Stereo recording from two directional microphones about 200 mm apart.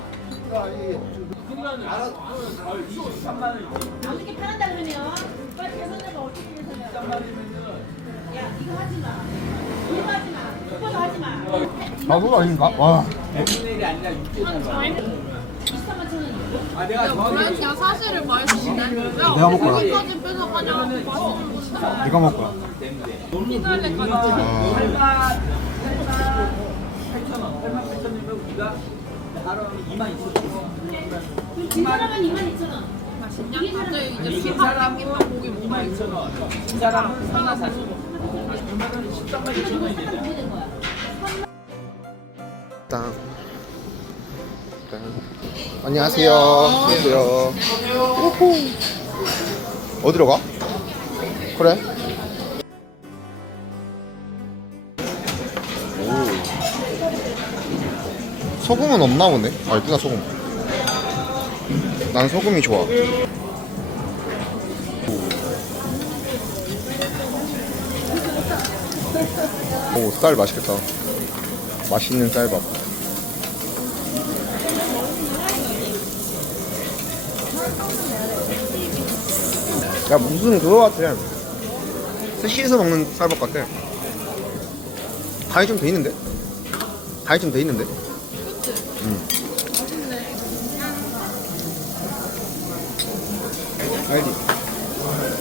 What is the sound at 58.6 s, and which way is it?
Speech, 20° right (ahead or behind).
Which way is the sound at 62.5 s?
10° right (ahead or behind).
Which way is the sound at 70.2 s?
Centre (ahead or behind).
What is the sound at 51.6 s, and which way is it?
Speech, 15° left (ahead or behind).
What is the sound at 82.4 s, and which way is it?
Speech, centre (ahead or behind).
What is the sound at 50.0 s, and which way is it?
Speech, centre (ahead or behind).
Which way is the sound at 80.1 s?
5° left (ahead or behind).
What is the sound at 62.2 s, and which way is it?
Speech, 20° right (ahead or behind).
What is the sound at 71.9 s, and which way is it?
Speech, 5° left (ahead or behind).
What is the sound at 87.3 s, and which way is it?
Speech, centre (ahead or behind).